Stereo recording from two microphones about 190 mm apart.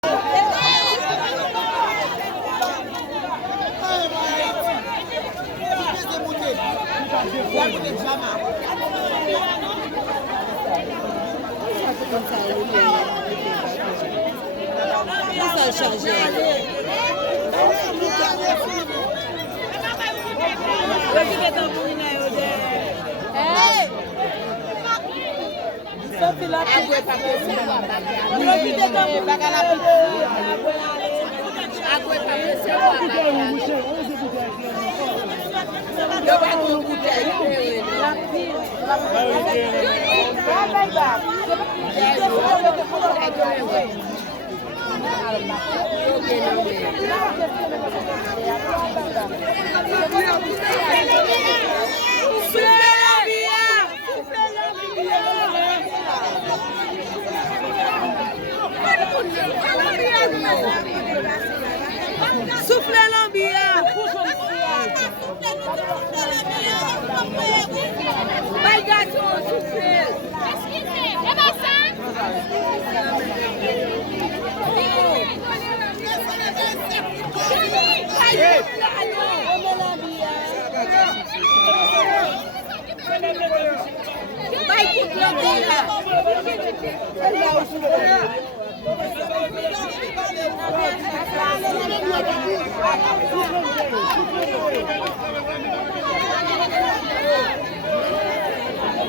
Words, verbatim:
Soufflez l'ambia. Vai gato, soufflez. É maçã. Vai com l'ambia.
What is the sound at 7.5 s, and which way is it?
Chatter, 25° right (ahead or behind).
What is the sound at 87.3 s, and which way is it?
Speech, 45° right (ahead or behind).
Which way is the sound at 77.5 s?
55° right (ahead or behind).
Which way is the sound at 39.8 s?
60° right (ahead or behind).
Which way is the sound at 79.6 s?
40° right (ahead or behind).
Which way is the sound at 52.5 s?
60° left (ahead or behind).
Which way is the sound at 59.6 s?
60° left (ahead or behind).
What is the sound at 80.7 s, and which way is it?
Chatter, 60° right (ahead or behind).